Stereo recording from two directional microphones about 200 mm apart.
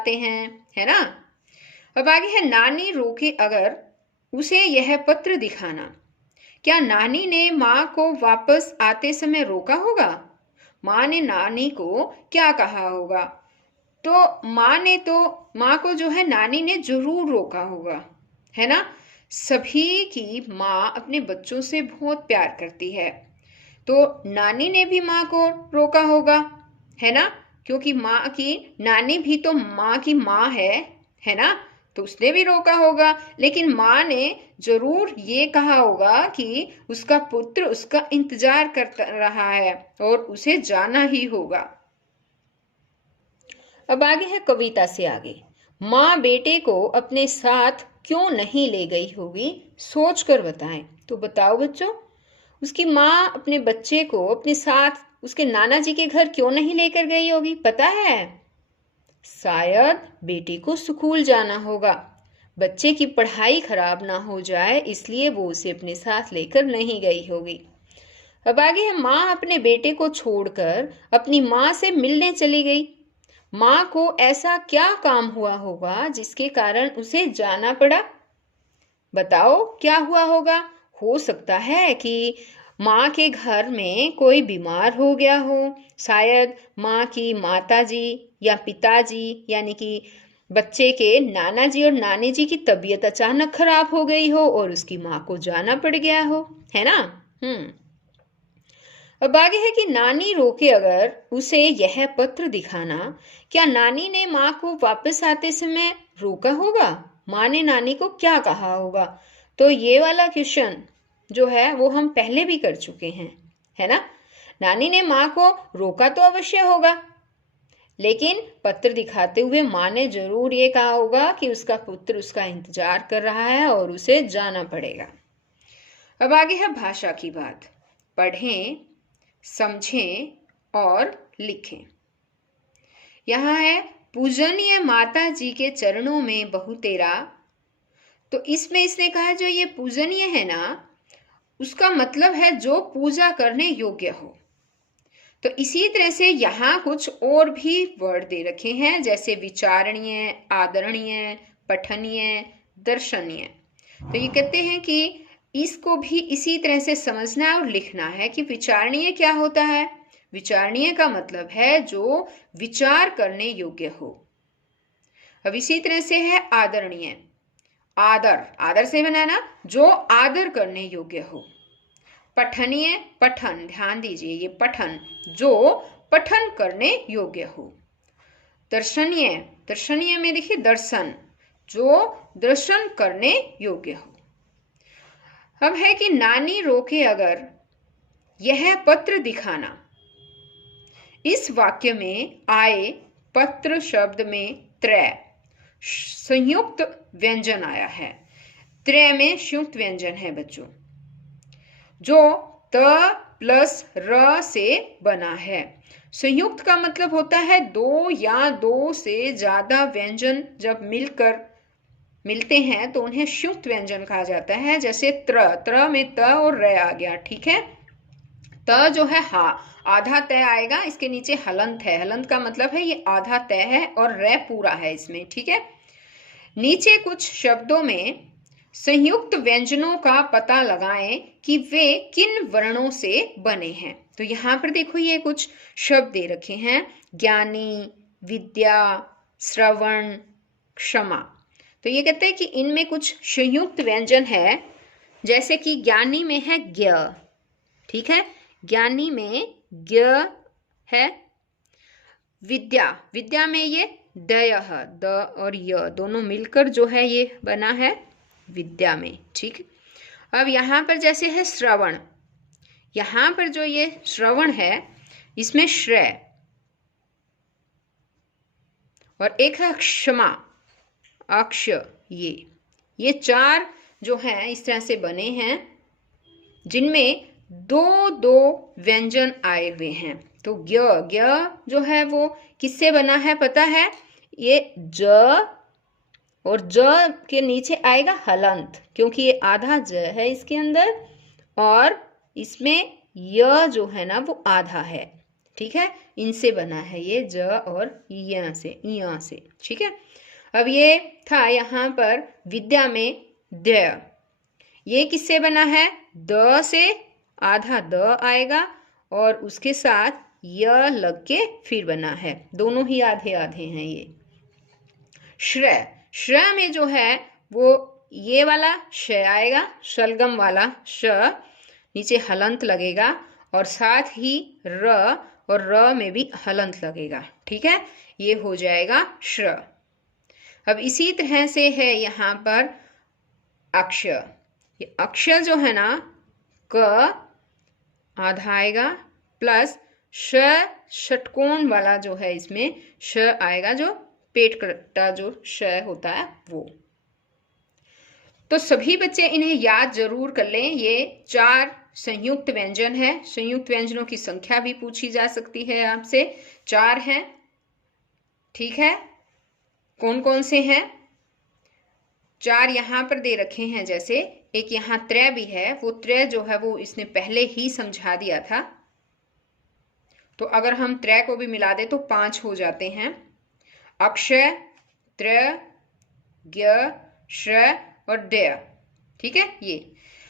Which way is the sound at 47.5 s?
30° left (ahead or behind).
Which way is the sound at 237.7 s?
45° left (ahead or behind).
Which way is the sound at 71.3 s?
25° left (ahead or behind).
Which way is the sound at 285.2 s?
35° left (ahead or behind).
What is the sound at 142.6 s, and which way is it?
A woman's voice, 45° left (ahead or behind).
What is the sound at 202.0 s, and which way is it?
A woman's voice, 45° left (ahead or behind).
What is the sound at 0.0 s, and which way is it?
A woman's voice, 45° left (ahead or behind).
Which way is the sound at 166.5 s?
45° left (ahead or behind).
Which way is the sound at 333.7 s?
45° left (ahead or behind).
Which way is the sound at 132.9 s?
45° left (ahead or behind).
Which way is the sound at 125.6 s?
45° left (ahead or behind).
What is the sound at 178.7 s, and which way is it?
A woman's voice, 45° left (ahead or behind).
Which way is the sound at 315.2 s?
40° left (ahead or behind).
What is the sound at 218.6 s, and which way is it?
Speech, 45° left (ahead or behind).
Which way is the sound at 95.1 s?
35° left (ahead or behind).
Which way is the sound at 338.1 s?
45° left (ahead or behind).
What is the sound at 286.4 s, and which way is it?
A woman's voice, 35° left (ahead or behind).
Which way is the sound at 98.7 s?
30° left (ahead or behind).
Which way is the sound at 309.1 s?
35° left (ahead or behind).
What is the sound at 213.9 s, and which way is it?
Speech, 45° left (ahead or behind).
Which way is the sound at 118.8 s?
30° left (ahead or behind).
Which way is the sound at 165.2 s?
45° left (ahead or behind).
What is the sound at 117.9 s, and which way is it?
A woman's voice, 30° left (ahead or behind).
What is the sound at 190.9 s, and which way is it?
A woman's voice, 45° left (ahead or behind).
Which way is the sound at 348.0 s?
40° left (ahead or behind).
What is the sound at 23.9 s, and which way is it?
A woman's voice, 45° left (ahead or behind).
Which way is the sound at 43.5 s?
30° left (ahead or behind).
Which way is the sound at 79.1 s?
35° left (ahead or behind).